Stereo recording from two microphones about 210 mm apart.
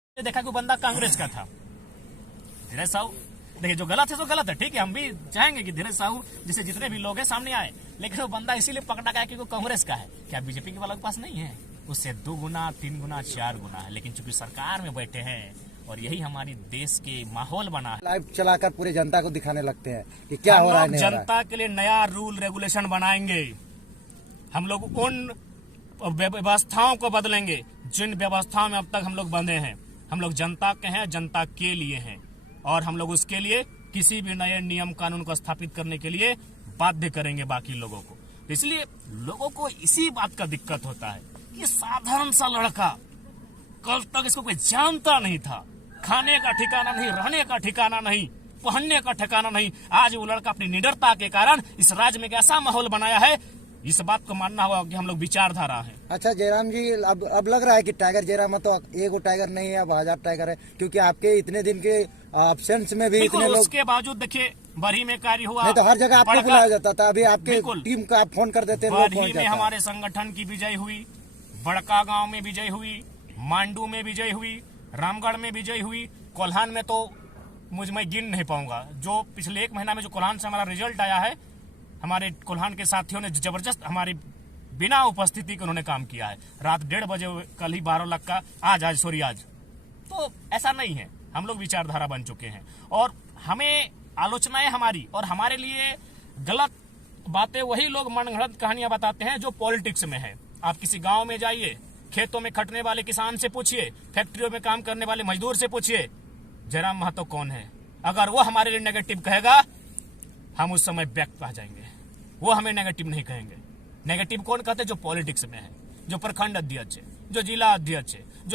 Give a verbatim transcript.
देखा कि बंदा कांग्रेस का था, धीरज साहू। देखिए जो गलत है तो गलत है, ठीक है, हम भी चाहेंगे कि धीरज साहू जैसे जितने भी लोग हैं सामने आए, लेकिन वो बंदा इसीलिए पकड़ा गया कि वो कांग्रेस का है। क्या बीजेपी के वालों के पास नहीं है? उससे दो गुना तीन गुना चार गुना है, लेकिन चूंकि सरकार में बैठे हैं और यही हमारी देश के माहौल बना है, लाइव चलाकर पूरी जनता को दिखाने लगते हैं कि क्या हो रहा है। जनता के लिए नया रूल रेगुलेशन बनाएंगे, हम लोग उन व्यवस्थाओं को बदलेंगे जिन व्यवस्थाओं में अब तक हम लोग बंधे हैं। हम लोग जनता के हैं, जनता के लिए हैं, और हम लोग उसके लिए किसी भी नए नियम कानून को स्थापित करने के लिए बाध्य करेंगे बाकी लोगों को। इसलिए लोगों को इसी बात का दिक्कत होता है कि साधारण सा लड़का, कल तक इसको कोई जानता नहीं था, खाने का ठिकाना नहीं, रहने का ठिकाना नहीं, पहनने का ठिकाना नहीं, आज वो लड़का अपनी निडरता के कारण इस राज्य में एक ऐसा माहौल बनाया है, इस बात को मानना होगा कि हम लोग विचारधारा है। अच्छा जयराम जी, अब अब लग रहा है कि टाइगर जयराम तो एक टाइगर नहीं है, अब हजार टाइगर है, क्योंकि आपके इतने दिन के एब्सेंस में भी इतने लोग, उसके बावजूद देखिए बरही में कार्य हुआ, नहीं तो हर जगह आपको बुलाया जाता था, अभी आपके टीम का आप फोन कर देते हैं। बरही में हमारे संगठन की विजय हुई, बड़का गांव में विजय हुई, मांडू में विजय हुई, रामगढ़ में विजय हुई, कोल्हान में तो मुझ में गिन नहीं पाऊंगा। जो पिछले एक महीना में जो कोल्हान से हमारा रिजल्ट आया है, हमारे कोल्हान के साथियों ने जबरदस्त हमारी बिना उपस्थिति के उन्होंने काम किया है। रात डेढ़ बजे कल ही बारह लाख का, आज आज सॉरी आज तो ऐसा नहीं है, हम लोग विचारधारा बन चुके हैं और हमें आलोचनाएं हमारी और हमारे लिए गलत बातें वही लोग मनगढ़ंत कहानियां बताते हैं जो पॉलिटिक्स में है। आप किसी गांव में जाइए, खेतों में खटने वाले किसान से पूछिए, फैक्ट्रियों में काम करने वाले मजदूर से पूछिए, जयराम महतो कौन है। अगर वो हमारे लिए नेगेटिव कहेगा, हम उस समय बैक पा जाएंगे। वो हमें नेगेटिव नहीं कहेंगे। नेगेटिव कौन कहते हैं? जो पॉलिटिक्स में है, जो प्रखंड अध्यक्ष है, जो जिला अध्यक्ष है, जो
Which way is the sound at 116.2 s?
10° right (ahead or behind).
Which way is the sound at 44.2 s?
15° right (ahead or behind).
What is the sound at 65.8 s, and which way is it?
Speech, 55° right (ahead or behind).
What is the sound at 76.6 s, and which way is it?
Speech, 15° right (ahead or behind).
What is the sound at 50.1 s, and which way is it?
Speech, 5° right (ahead or behind).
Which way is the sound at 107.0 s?
5° right (ahead or behind).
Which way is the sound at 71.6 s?
Centre (ahead or behind).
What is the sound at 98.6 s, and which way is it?
Speech, 5° right (ahead or behind).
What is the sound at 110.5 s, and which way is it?
A man's voice, 5° right (ahead or behind).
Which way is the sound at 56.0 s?
55° right (ahead or behind).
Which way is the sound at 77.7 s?
Centre (ahead or behind).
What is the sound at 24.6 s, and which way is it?
A man's voice, centre (ahead or behind).